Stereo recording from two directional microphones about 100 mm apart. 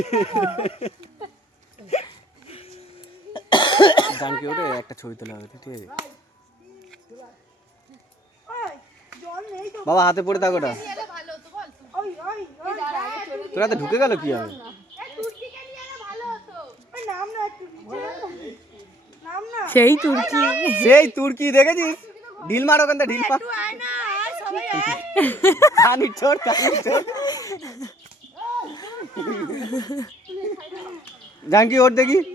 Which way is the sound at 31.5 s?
35° left (ahead or behind).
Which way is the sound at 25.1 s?
20° left (ahead or behind).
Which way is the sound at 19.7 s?
20° left (ahead or behind).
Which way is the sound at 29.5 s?
40° left (ahead or behind).